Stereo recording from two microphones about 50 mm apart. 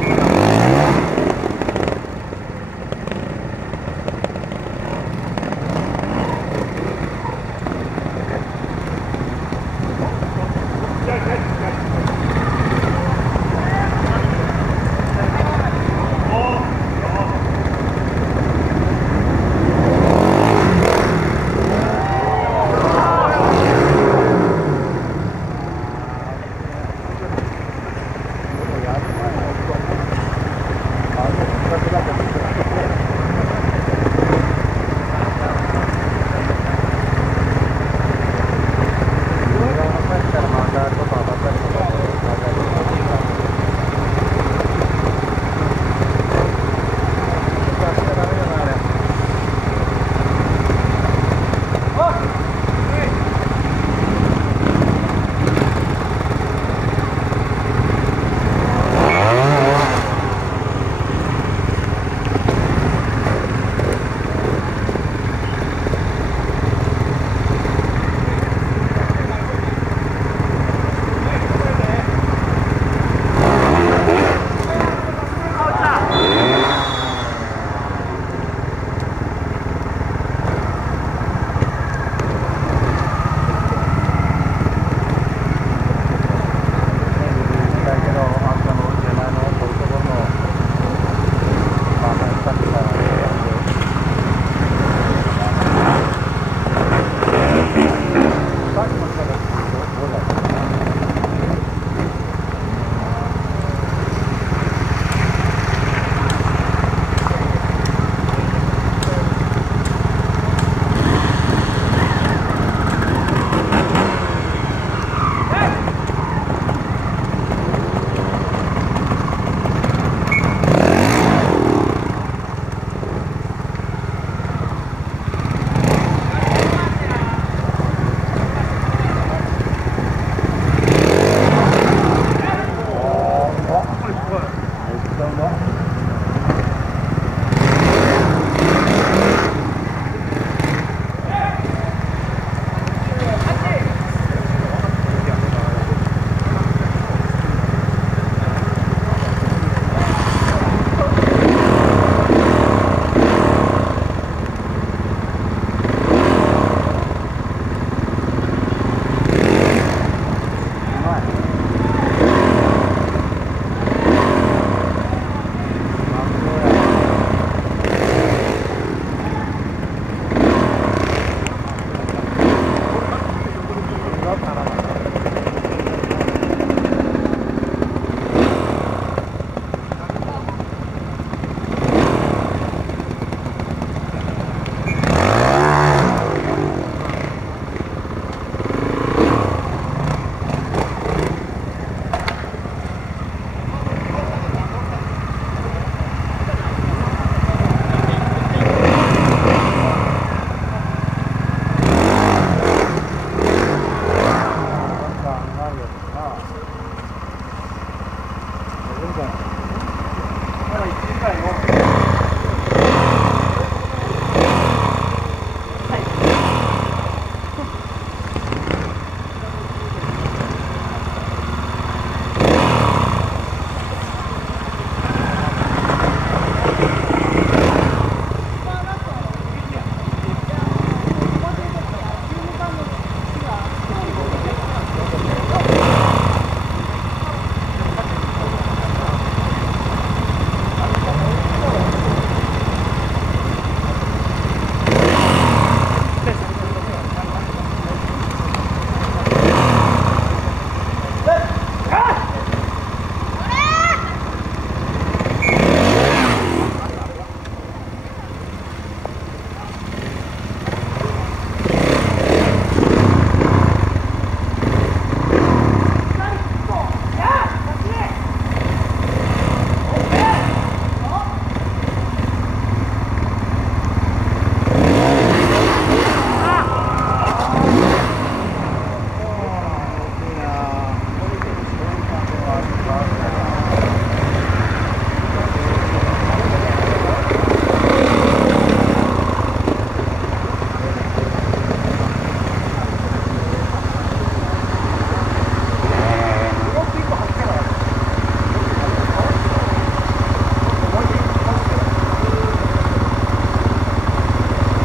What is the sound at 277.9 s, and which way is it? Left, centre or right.
Vehicle, right.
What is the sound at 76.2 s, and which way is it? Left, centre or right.
Vehicle, right.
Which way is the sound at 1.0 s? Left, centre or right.
Right.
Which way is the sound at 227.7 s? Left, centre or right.
Right.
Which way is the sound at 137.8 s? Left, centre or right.
Right.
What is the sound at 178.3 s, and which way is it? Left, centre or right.
Vehicle, centre.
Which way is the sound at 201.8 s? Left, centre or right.
Centre.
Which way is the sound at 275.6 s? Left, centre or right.
Right.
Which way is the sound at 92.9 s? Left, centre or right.
Right.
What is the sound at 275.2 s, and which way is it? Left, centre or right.
Vehicle, right.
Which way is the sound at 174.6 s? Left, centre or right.
Right.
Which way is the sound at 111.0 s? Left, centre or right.
Right.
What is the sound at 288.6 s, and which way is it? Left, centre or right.
Vehicle, centre.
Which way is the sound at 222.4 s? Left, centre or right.
Centre.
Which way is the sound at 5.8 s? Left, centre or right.
Right.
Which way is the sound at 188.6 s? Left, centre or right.
Centre.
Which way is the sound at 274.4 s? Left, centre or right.
Centre.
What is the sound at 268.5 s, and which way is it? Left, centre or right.
Vehicle, centre.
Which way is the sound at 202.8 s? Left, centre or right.
Right.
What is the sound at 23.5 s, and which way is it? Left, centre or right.
Vehicle, right.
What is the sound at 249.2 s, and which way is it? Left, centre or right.
Vehicle, centre.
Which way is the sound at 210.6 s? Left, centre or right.
Centre.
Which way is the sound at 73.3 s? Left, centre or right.
Centre.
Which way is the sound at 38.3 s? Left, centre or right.
Centre.